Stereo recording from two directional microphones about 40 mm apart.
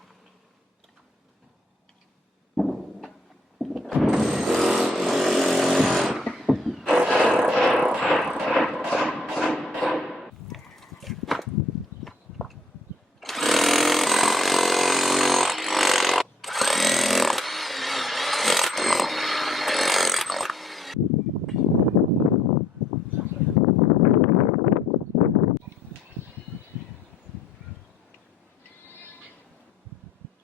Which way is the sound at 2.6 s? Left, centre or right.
Centre.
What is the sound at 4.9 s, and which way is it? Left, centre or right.
Chainsaw, centre.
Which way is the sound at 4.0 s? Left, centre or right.
Centre.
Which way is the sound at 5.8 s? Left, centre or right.
Centre.